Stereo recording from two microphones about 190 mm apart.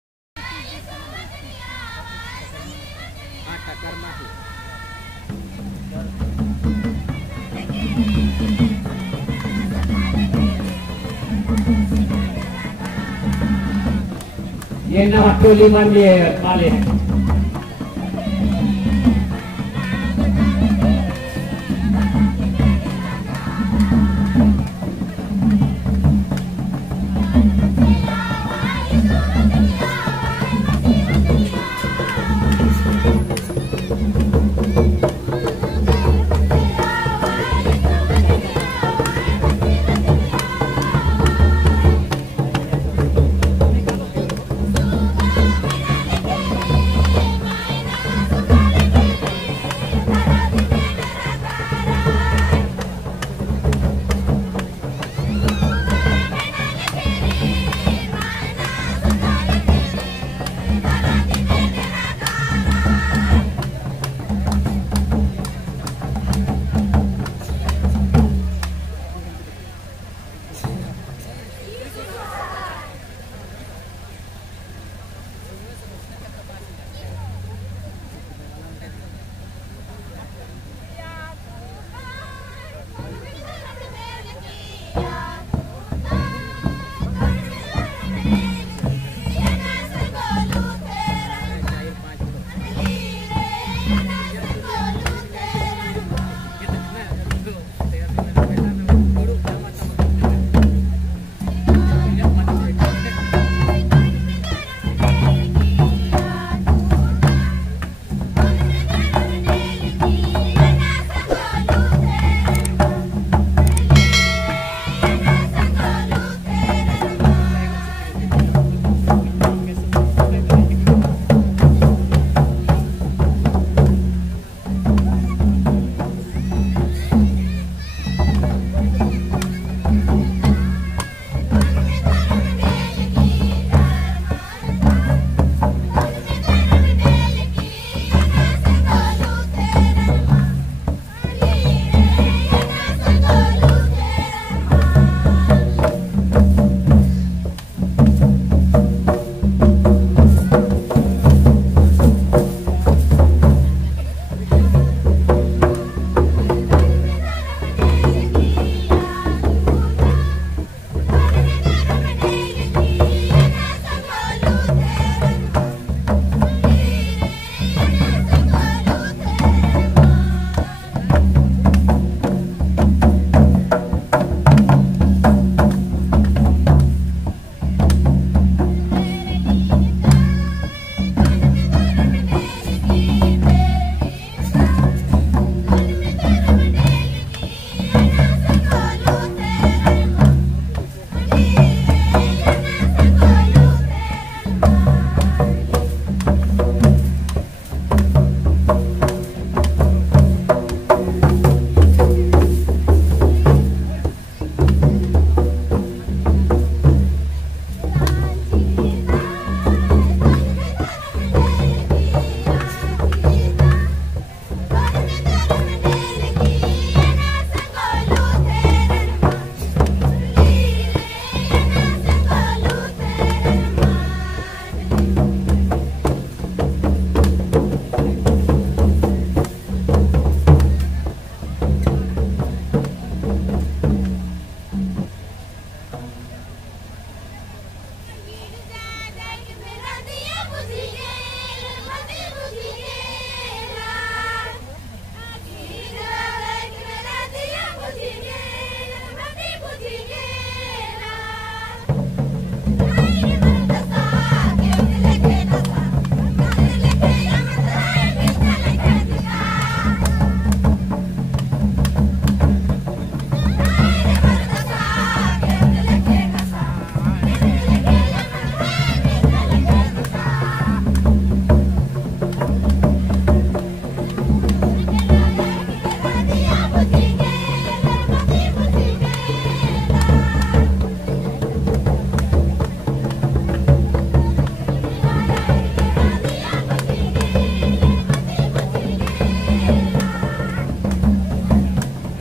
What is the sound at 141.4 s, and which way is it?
Music, 15° left (ahead or behind).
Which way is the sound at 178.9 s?
10° right (ahead or behind).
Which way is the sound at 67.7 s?
15° right (ahead or behind).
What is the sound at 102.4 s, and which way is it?
Music, 5° right (ahead or behind).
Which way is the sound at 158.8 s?
Centre (ahead or behind).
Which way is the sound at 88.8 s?
10° left (ahead or behind).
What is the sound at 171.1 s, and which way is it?
Music, 5° left (ahead or behind).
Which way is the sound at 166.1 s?
5° right (ahead or behind).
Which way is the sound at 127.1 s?
10° left (ahead or behind).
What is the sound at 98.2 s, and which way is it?
Music, 10° left (ahead or behind).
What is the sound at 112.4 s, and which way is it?
Music, 5° left (ahead or behind).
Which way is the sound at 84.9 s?
5° left (ahead or behind).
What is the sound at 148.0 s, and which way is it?
Music, 15° left (ahead or behind).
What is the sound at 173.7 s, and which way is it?
Music, 15° left (ahead or behind).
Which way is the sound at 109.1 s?
5° left (ahead or behind).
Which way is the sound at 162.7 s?
5° right (ahead or behind).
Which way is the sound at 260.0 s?
10° right (ahead or behind).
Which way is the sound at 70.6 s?
5° right (ahead or behind).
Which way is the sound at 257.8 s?
10° left (ahead or behind).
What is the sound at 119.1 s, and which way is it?
Music, 15° left (ahead or behind).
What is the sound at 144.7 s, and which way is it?
Music, 10° left (ahead or behind).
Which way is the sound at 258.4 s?
10° left (ahead or behind).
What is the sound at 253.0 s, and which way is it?
Music, 10° left (ahead or behind).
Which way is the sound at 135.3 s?
5° right (ahead or behind).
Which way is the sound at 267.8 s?
Centre (ahead or behind).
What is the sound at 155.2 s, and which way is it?
Music, 5° left (ahead or behind).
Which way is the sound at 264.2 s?
5° left (ahead or behind).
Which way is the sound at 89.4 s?
10° left (ahead or behind).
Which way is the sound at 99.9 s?
5° left (ahead or behind).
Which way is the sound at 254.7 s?
5° right (ahead or behind).